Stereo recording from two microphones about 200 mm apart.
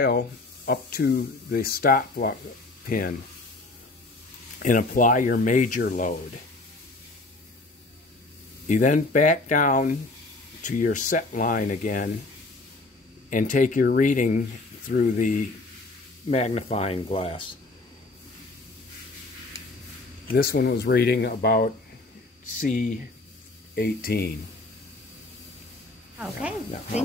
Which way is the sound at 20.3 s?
50° left (ahead or behind).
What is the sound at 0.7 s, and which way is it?
Speech, 50° left (ahead or behind).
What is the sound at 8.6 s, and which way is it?
Speech, 40° left (ahead or behind).